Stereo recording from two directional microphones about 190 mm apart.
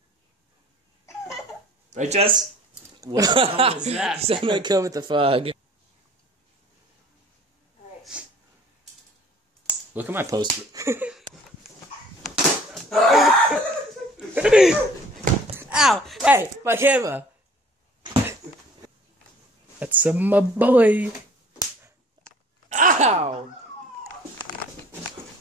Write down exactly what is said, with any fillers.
Right, Jess? What the hell was that? You sound like Kermit the Frog. Alright. Look at my poster. Ow! Hey, my camera! That's uh, my boy. Ow!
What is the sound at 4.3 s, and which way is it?
Speech, 25° right (ahead or behind).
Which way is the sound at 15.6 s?
5° right (ahead or behind).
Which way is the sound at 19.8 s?
10° right (ahead or behind).